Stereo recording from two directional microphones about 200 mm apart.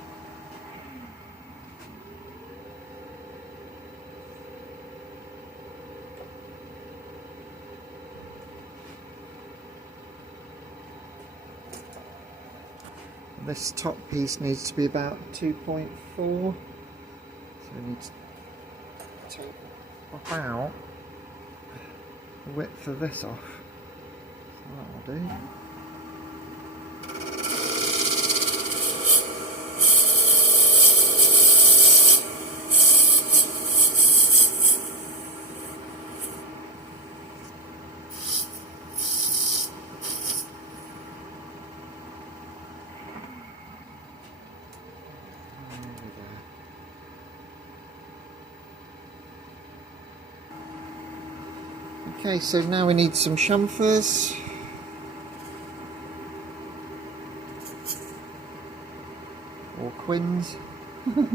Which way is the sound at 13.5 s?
15° right (ahead or behind).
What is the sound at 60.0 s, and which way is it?
Speech, 20° right (ahead or behind).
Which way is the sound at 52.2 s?
20° right (ahead or behind).